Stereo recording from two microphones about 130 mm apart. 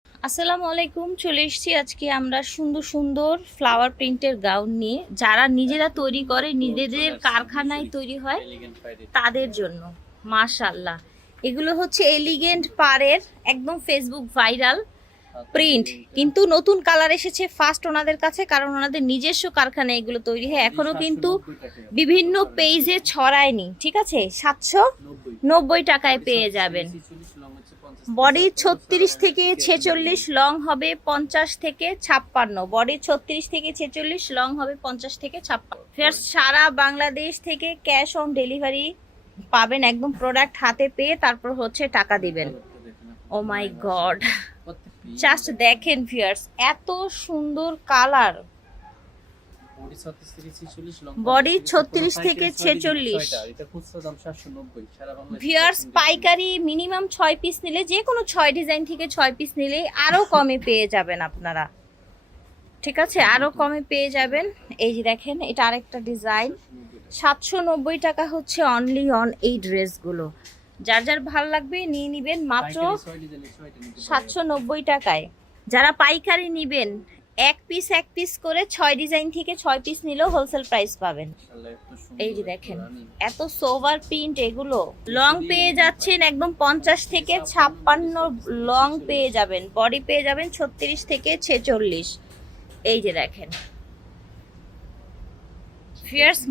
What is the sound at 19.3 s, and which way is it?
A woman's voice, centre (ahead or behind).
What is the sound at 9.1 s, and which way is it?
A woman's voice, 15° right (ahead or behind).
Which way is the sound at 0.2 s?
Centre (ahead or behind).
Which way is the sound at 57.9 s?
10° right (ahead or behind).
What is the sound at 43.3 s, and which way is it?
Speech, 10° right (ahead or behind).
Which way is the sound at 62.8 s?
10° right (ahead or behind).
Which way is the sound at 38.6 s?
15° right (ahead or behind).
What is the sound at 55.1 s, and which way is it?
Speech, centre (ahead or behind).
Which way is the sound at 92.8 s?
15° right (ahead or behind).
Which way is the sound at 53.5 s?
20° right (ahead or behind).